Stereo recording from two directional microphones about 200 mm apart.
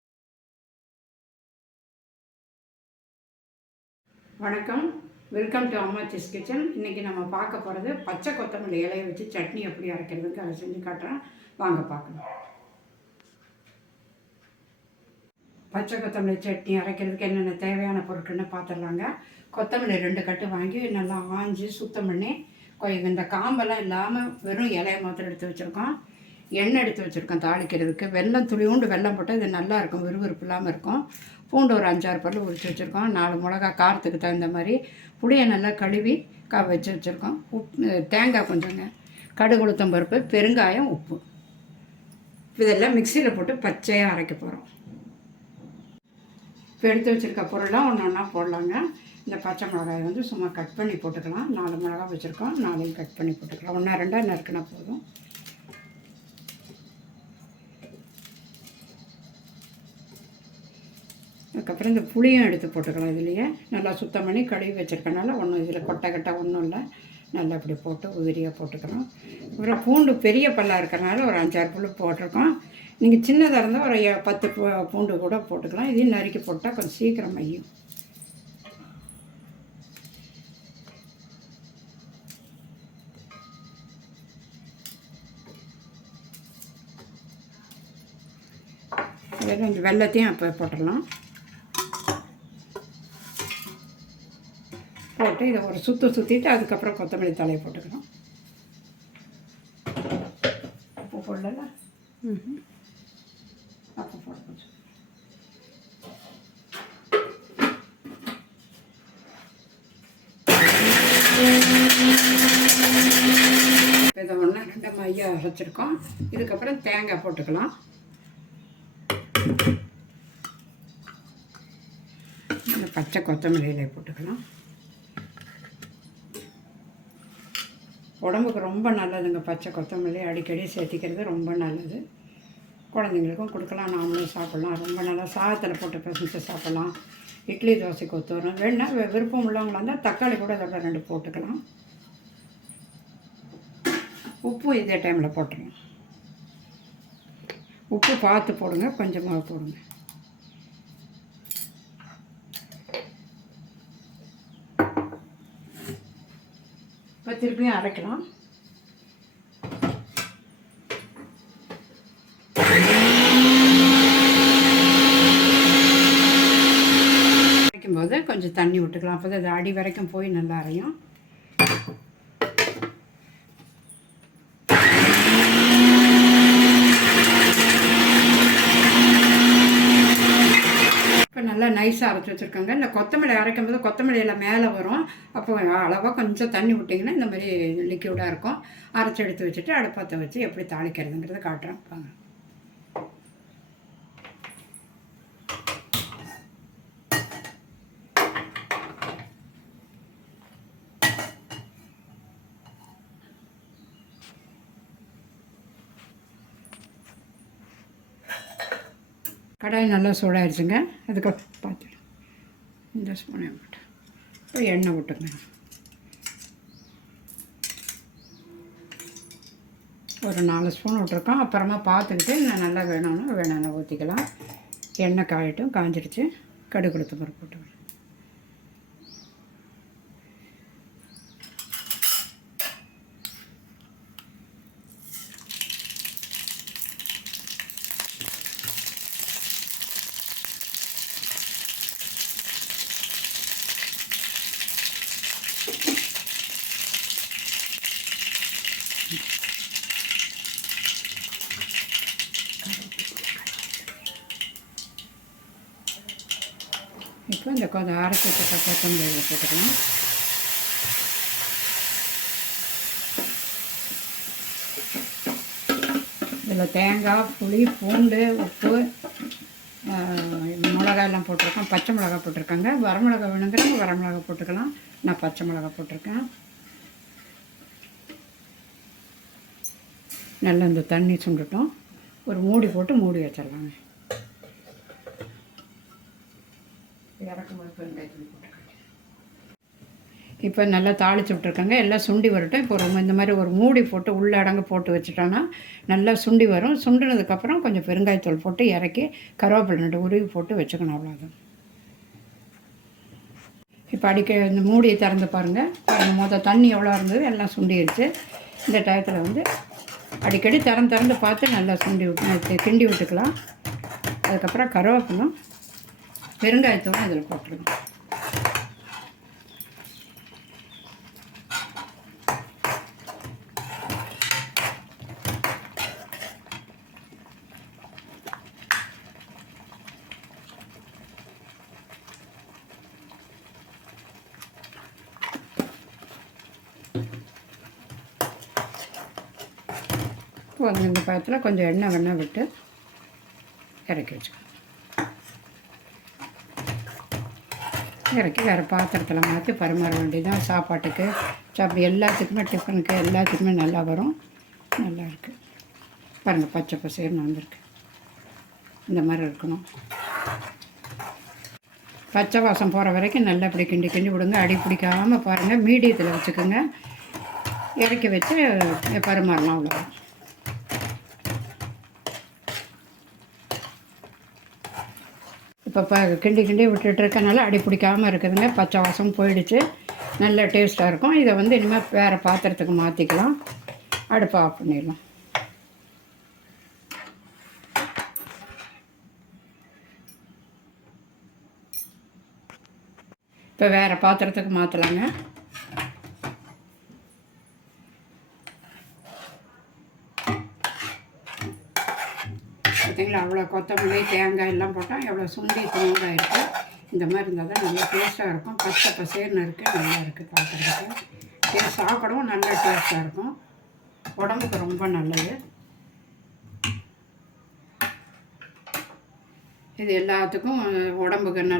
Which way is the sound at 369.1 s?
40° right (ahead or behind).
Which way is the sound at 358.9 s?
35° right (ahead or behind).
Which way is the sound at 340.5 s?
50° right (ahead or behind).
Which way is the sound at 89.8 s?
55° right (ahead or behind).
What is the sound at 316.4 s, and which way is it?
Cutlery, 55° right (ahead or behind).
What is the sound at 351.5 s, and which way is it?
Speech, 45° right (ahead or behind).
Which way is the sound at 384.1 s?
50° right (ahead or behind).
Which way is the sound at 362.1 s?
45° right (ahead or behind).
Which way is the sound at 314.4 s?
50° right (ahead or behind).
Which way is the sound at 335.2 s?
25° right (ahead or behind).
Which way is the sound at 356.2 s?
40° right (ahead or behind).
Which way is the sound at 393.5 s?
55° right (ahead or behind).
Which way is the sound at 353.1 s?
40° right (ahead or behind).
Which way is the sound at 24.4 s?
25° left (ahead or behind).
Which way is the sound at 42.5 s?
55° left (ahead or behind).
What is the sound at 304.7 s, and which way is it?
Speech, 45° right (ahead or behind).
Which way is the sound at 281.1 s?
60° right (ahead or behind).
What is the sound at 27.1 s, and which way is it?
Speech, 50° left (ahead or behind).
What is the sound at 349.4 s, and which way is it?
Speech, 35° right (ahead or behind).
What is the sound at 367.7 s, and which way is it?
Speech, 40° right (ahead or behind).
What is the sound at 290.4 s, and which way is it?
Speech, 50° right (ahead or behind).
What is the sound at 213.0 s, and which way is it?
Speech, 55° right (ahead or behind).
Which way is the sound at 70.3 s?
50° right (ahead or behind).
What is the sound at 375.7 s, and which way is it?
Speech, 45° right (ahead or behind).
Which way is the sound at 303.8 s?
45° right (ahead or behind).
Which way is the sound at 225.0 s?
55° right (ahead or behind).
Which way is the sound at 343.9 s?
50° right (ahead or behind).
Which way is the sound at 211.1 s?
40° right (ahead or behind).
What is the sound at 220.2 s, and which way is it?
Speech, 55° right (ahead or behind).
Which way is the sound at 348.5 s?
50° right (ahead or behind).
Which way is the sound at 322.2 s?
20° right (ahead or behind).